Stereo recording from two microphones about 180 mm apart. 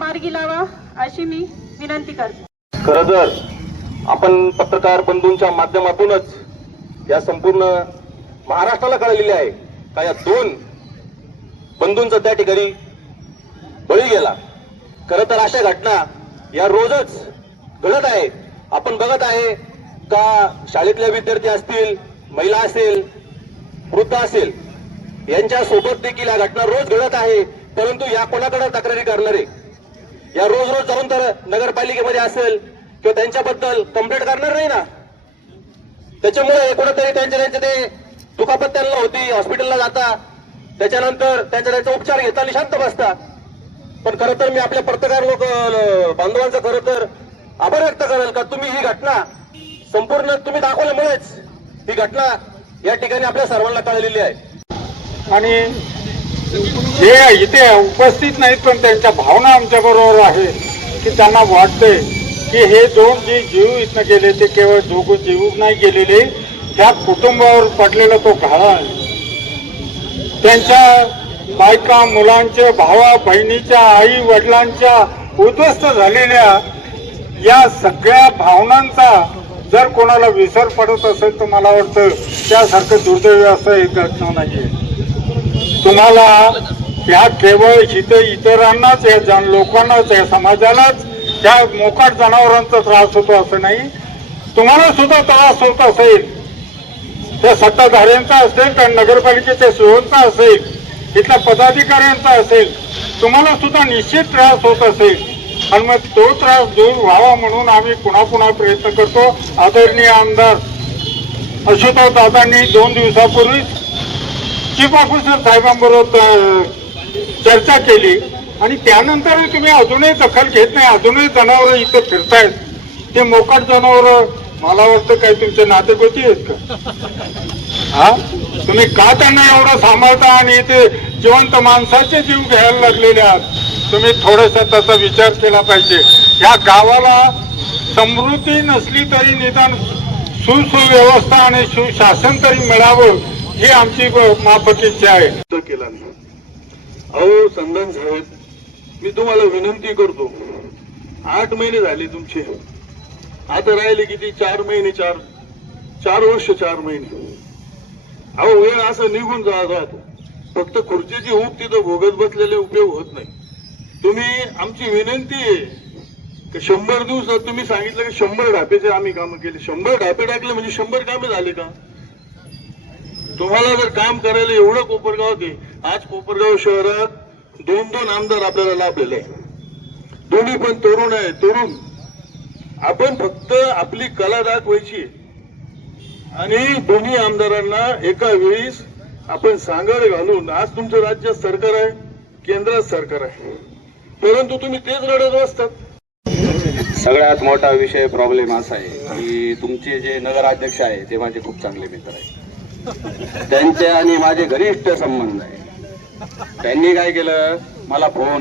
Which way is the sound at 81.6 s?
30° right (ahead or behind).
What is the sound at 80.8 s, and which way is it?
Speech, 45° right (ahead or behind).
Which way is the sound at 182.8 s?
45° right (ahead or behind).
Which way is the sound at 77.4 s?
30° right (ahead or behind).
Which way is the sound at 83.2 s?
30° right (ahead or behind).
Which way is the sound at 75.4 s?
25° right (ahead or behind).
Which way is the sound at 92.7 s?
40° right (ahead or behind).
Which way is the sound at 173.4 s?
45° right (ahead or behind).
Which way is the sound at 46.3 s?
30° right (ahead or behind).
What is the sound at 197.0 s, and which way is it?
A man's voice, 50° right (ahead or behind).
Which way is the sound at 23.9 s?
30° right (ahead or behind).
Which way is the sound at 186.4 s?
40° right (ahead or behind).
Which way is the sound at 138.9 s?
35° right (ahead or behind).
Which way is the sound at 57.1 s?
45° right (ahead or behind).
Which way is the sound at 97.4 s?
40° right (ahead or behind).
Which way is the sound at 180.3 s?
45° right (ahead or behind).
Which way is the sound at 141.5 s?
35° right (ahead or behind).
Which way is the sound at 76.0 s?
50° right (ahead or behind).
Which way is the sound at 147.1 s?
45° right (ahead or behind).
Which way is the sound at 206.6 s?
45° right (ahead or behind).